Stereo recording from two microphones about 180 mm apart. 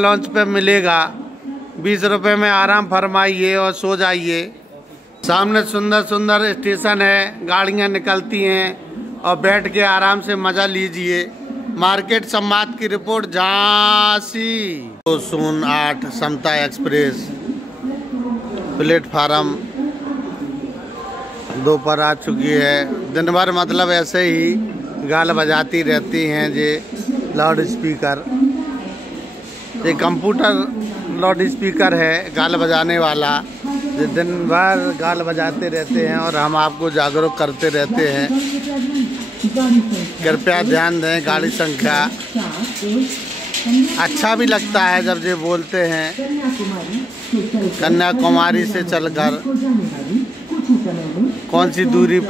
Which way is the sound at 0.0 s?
5° right (ahead or behind).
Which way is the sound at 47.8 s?
Centre (ahead or behind).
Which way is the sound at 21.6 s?
15° right (ahead or behind).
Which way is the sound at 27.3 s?
15° right (ahead or behind).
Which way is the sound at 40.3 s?
5° left (ahead or behind).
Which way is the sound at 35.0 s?
15° right (ahead or behind).